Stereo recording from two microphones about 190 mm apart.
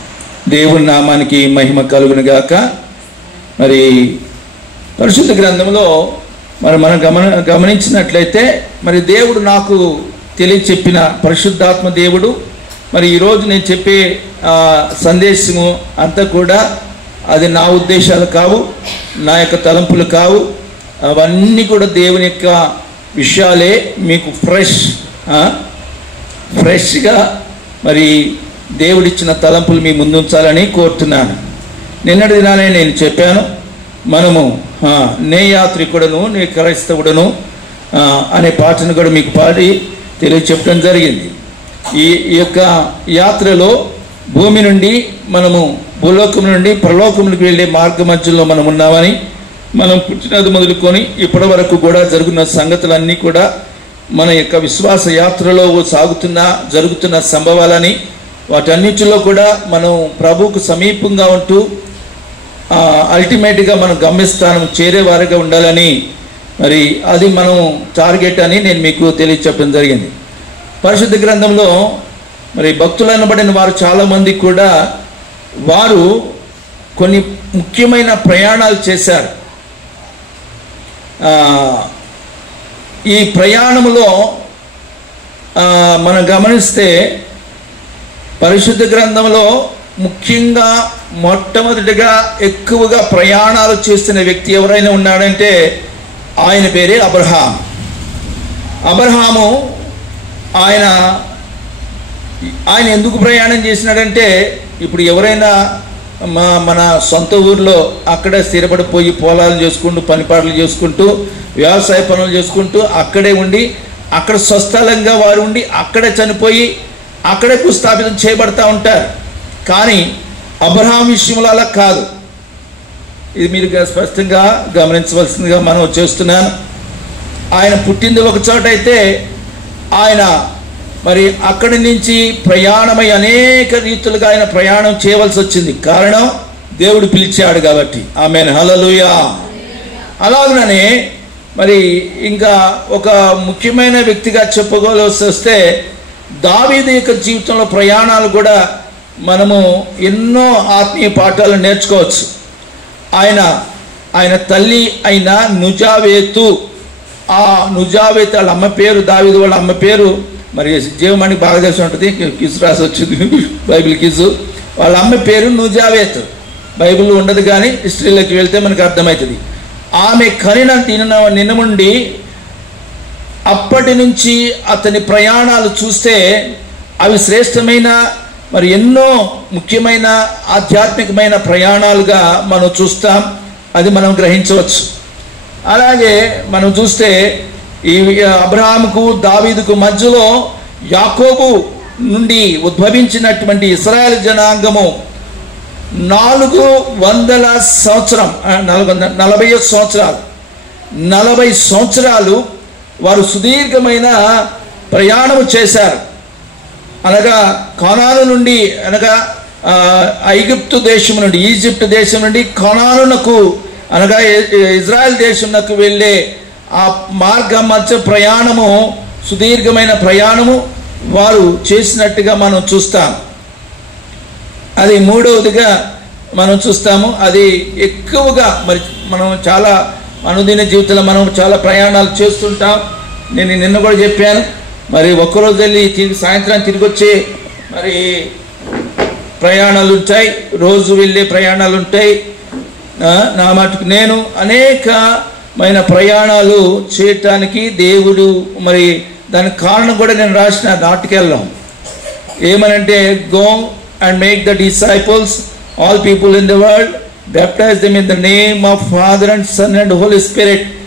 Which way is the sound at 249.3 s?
55° left (ahead or behind).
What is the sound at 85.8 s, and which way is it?
A man's voice, 60° left (ahead or behind).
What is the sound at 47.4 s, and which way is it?
A man's voice, 60° left (ahead or behind).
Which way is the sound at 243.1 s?
60° left (ahead or behind).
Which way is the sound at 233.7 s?
50° left (ahead or behind).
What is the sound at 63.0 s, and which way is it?
A man's voice, 55° left (ahead or behind).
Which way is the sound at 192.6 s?
55° left (ahead or behind).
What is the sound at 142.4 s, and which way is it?
A man's voice, 55° left (ahead or behind).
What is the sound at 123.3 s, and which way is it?
A man's voice, 65° left (ahead or behind).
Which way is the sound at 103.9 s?
60° left (ahead or behind).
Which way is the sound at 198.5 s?
65° left (ahead or behind).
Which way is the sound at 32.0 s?
60° left (ahead or behind).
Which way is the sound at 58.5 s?
60° left (ahead or behind).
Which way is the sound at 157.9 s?
55° left (ahead or behind).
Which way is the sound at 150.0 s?
60° left (ahead or behind).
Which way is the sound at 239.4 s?
60° left (ahead or behind).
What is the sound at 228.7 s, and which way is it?
Speech, 55° left (ahead or behind).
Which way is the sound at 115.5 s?
60° left (ahead or behind).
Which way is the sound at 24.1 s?
55° left (ahead or behind).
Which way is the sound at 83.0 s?
60° left (ahead or behind).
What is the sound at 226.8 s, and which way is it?
Speech, 60° left (ahead or behind).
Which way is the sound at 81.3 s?
65° left (ahead or behind).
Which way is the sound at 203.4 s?
60° left (ahead or behind).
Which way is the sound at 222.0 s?
60° left (ahead or behind).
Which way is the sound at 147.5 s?
55° left (ahead or behind).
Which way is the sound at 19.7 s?
60° left (ahead or behind).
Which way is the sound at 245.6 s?
55° left (ahead or behind).